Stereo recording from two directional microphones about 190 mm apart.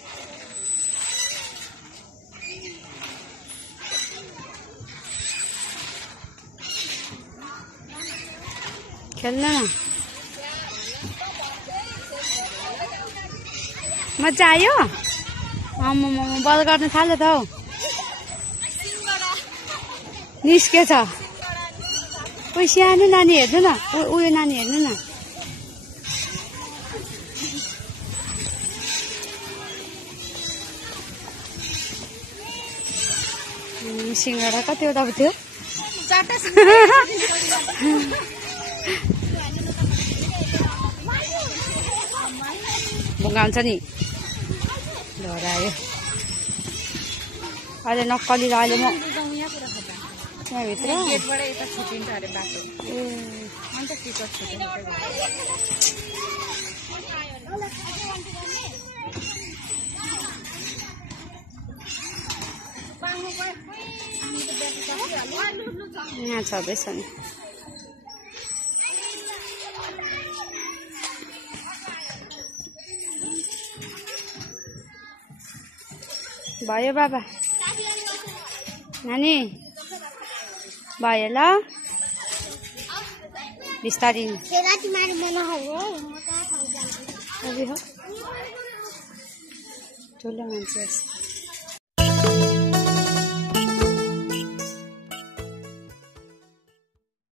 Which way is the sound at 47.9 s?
5° left (ahead or behind).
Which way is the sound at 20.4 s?
10° left (ahead or behind).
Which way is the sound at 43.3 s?
Centre (ahead or behind).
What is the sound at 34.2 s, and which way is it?
Speech, 5° left (ahead or behind).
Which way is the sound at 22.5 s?
10° left (ahead or behind).